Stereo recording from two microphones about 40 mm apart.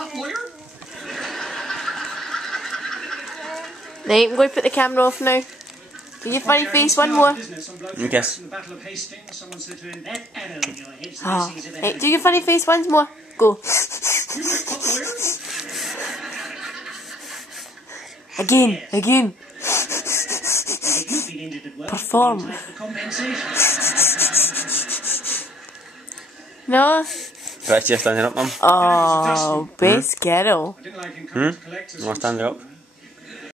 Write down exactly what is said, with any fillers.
Lawyer? Right, I'm going to put the camera off now. Do your funny face one more. Yes. Oh. Right, do your funny face once more. Go. Again, again. Perform. No? Right, you're standing up, Mum. Oh, best girl. Hmm? You want to stand up?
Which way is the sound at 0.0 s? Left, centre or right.
Centre.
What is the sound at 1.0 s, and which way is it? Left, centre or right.
Snicker, centre.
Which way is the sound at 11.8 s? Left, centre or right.
Left.